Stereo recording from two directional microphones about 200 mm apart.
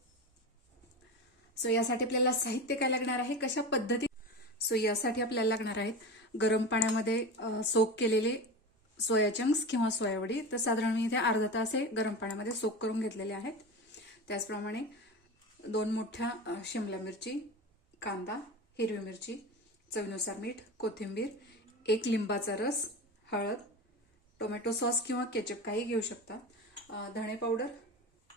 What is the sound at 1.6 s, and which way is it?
A woman's voice, 60° left (ahead or behind).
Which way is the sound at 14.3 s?
60° left (ahead or behind).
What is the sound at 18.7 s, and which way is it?
Speech, 55° left (ahead or behind).